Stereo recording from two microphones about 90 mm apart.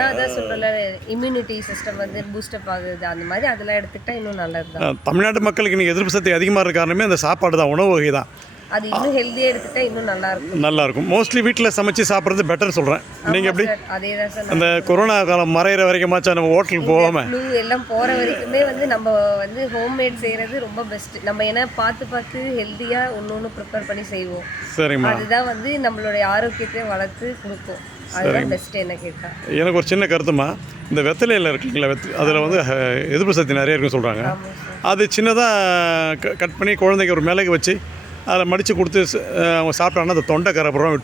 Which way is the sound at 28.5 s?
45° left (ahead or behind).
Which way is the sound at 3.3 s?
45° left (ahead or behind).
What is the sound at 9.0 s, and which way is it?
Speech, 50° left (ahead or behind).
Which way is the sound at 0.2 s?
50° left (ahead or behind).